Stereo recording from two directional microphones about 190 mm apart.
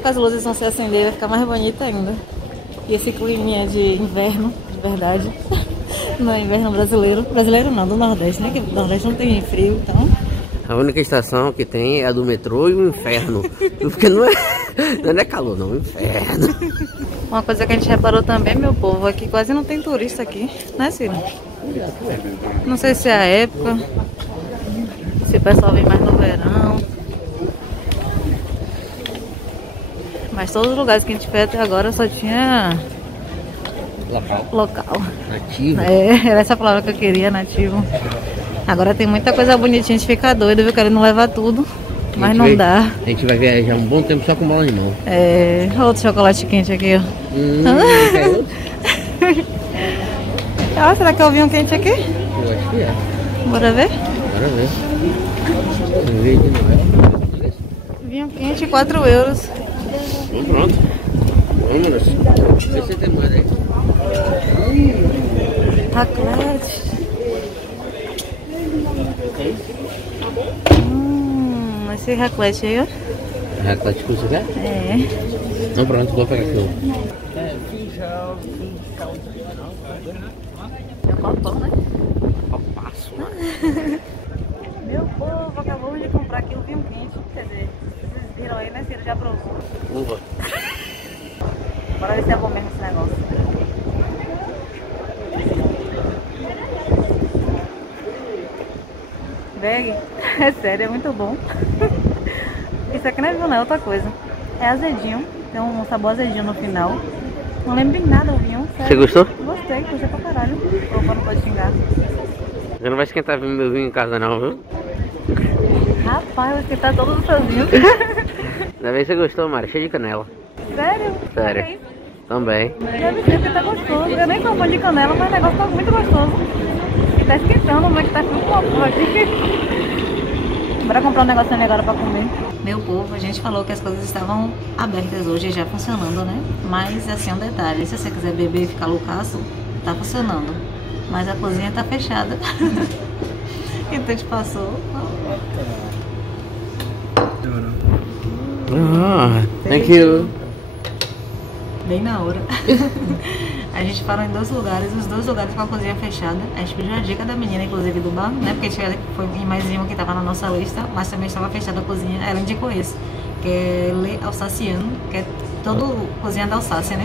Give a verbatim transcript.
As luzes vão se acender, vai ficar mais bonita ainda. E esse climinha de inverno, de verdade. Não é inverno brasileiro. Brasileiro não, do Nordeste, né? Que o Nordeste não tem frio, então... A única estação que tem é a do metrô e o inferno. Porque não é, não é calor, não, é o inferno. Uma coisa que a gente reparou também, meu povo, é que quase não tem turista aqui, né, Ciro? Não sei se é a época, se o pessoal vem mais no verão. Mas todos os lugares que a gente foi até agora só tinha local. local. Nativo. É, era essa palavra que eu queria, nativo. Agora tem muita coisa bonitinha, a gente fica doido, viu? Querendo levar tudo, mas não vai, dá. A gente vai viajar um bom tempo só com bola de mão. É, outro chocolate quente aqui, ó. Hum, é outro? Ah, será que eu vi um quente aqui? Eu acho que é. Bora ver? Bora ver. Vinho quente, quatro euros. Então pronto. Vamos. Vê se tem mais aí. Raclette. Hum, esse raclette aí, ó. Raclette que você quer? É. Então pronto, vou pegar aquilo. É um copão, né? Copaço, mano. Meu povo, acabamos de comprar aqui um vinho quente. Quer dizer, vocês viram aí, né? Ciro já provou. Uva. Bora ver se é bom mesmo esse negócio. Bag, é sério, é muito bom. Isso aqui não é vinho, não, é outra coisa. É azedinho, tem um sabor azedinho no final. Não lembro de nada o vinho, sério. Você gostou? Gostei, gostei pra caralho. Opa, não pode xingar. Já não vai esquentar meu vinho em casa não, viu? Rapaz, vai esquentar todos os seus vinhos. Ainda bem que você gostou, Mari, cheio de canela. Sério? Sério. Okay. Também. Deve ser porque tá gostoso. Eu nem sou fã de canela, mas o negócio tá muito gostoso. E tá esquentando, mas que tá ficando pouco aqui. Bora comprar um negocinho ali agora pra comer. Meu povo, a gente falou que as coisas estavam abertas hoje, já funcionando, né? Mas assim, um detalhe, se você quiser beber e ficar loucaço, tá funcionando. Mas a cozinha tá fechada. Então a gente passou. Ah, thank you. Bem na hora. A gente parou em dois lugares, os dois lugares com a cozinha fechada. A gente pediu uma dica da menina, inclusive do bar, né? Porque a gente foi em mais uma que estava na nossa lista, mas também estava fechada a cozinha. Ela indicou esse, que é Le Alsaciano, que é todo cozinha da Alsácia, né?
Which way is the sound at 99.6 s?
15° left (ahead or behind).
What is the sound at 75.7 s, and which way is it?
Speech, 45° right (ahead or behind).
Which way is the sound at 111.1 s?
15° left (ahead or behind).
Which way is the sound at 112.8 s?
10° left (ahead or behind).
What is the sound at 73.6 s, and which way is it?
Speech, 45° right (ahead or behind).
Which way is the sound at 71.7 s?
10° left (ahead or behind).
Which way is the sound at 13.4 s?
30° left (ahead or behind).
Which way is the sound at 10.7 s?
10° left (ahead or behind).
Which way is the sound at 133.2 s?
Centre (ahead or behind).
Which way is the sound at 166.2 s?
Centre (ahead or behind).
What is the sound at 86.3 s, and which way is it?
Speech, 10° left (ahead or behind).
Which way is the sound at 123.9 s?
15° left (ahead or behind).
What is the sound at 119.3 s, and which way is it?
Speech, 15° left (ahead or behind).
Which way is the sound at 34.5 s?
10° right (ahead or behind).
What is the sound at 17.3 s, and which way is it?
Speech, 5° right (ahead or behind).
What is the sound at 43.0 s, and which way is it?
Speech, 55° right (ahead or behind).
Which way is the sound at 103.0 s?
10° left (ahead or behind).